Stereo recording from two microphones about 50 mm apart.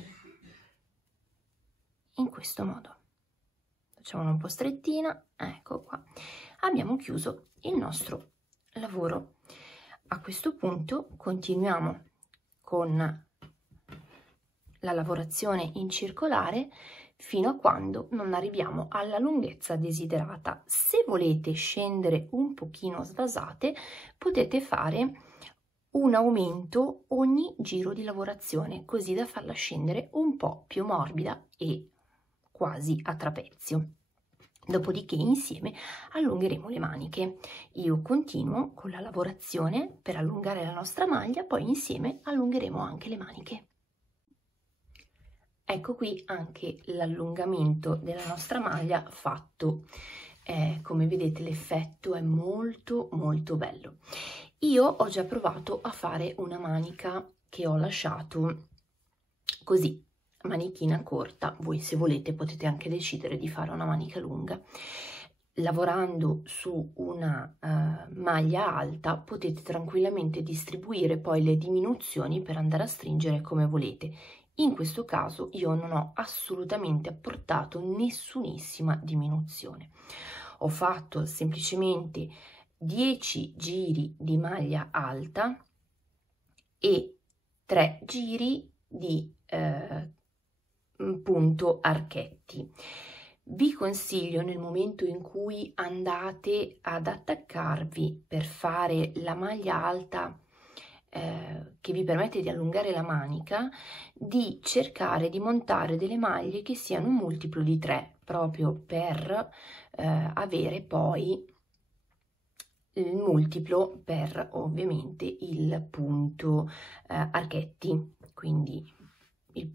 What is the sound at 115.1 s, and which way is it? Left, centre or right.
Speech, right.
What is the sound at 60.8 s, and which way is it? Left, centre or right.
Speech, centre.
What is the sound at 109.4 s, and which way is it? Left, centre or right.
A woman's voice, right.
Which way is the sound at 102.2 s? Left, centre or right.
Right.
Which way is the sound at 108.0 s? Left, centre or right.
Centre.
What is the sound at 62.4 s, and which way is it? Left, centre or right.
Speech, centre.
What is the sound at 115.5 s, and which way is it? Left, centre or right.
A woman's voice, right.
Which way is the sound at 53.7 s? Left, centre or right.
Centre.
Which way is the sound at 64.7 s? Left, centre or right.
Right.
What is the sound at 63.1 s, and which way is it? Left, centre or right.
Speech, centre.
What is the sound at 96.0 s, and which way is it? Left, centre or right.
A woman's voice, right.